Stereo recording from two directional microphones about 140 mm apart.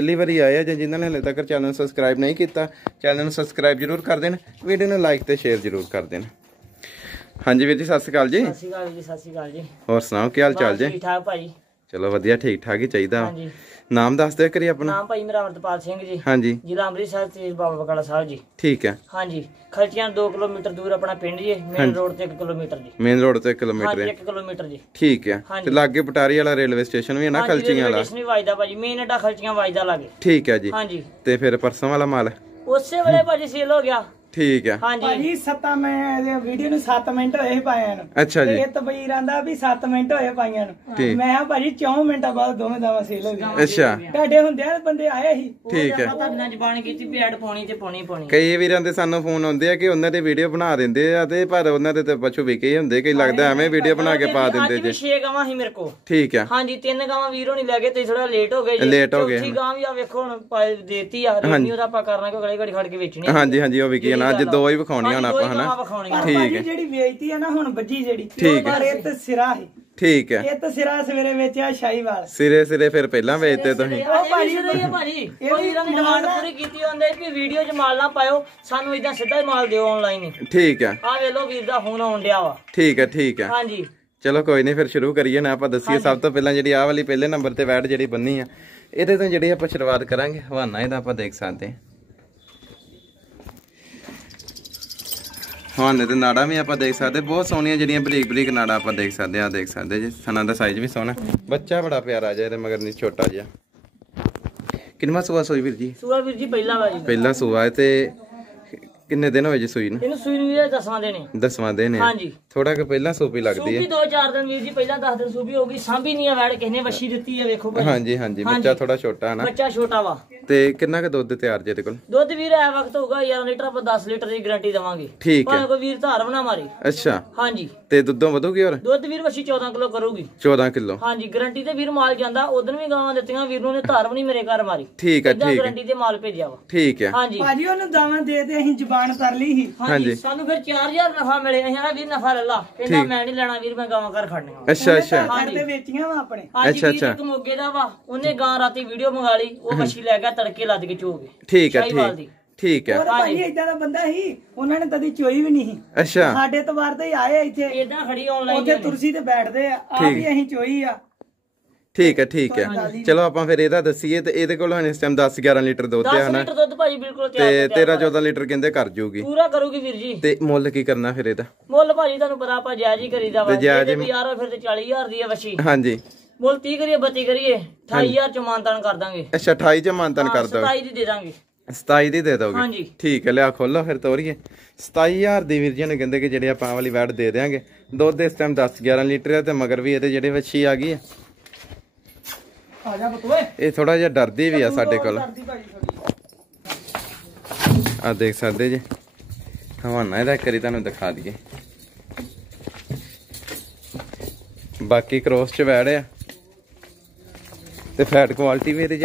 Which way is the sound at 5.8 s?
5° right (ahead or behind).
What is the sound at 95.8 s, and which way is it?
A man's voice, 5° left (ahead or behind).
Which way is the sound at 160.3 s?
90° right.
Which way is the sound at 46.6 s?
75° left (ahead or behind).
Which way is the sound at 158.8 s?
60° right (ahead or behind).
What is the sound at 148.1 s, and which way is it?
A woman's voice, centre (ahead or behind).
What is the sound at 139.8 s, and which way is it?
A woman's voice, centre (ahead or behind).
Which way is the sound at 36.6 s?
10° right (ahead or behind).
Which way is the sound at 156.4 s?
15° right (ahead or behind).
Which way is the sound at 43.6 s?
5° right (ahead or behind).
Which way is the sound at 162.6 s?
Centre (ahead or behind).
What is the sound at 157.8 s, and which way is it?
A man's voice, 55° left (ahead or behind).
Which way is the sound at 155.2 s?
20° right (ahead or behind).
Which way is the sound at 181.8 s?
Centre (ahead or behind).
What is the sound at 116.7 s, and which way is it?
Speech, 20° right (ahead or behind).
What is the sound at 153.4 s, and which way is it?
A man's voice, 75° right (ahead or behind).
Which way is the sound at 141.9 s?
Centre (ahead or behind).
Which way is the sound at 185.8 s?
5° right (ahead or behind).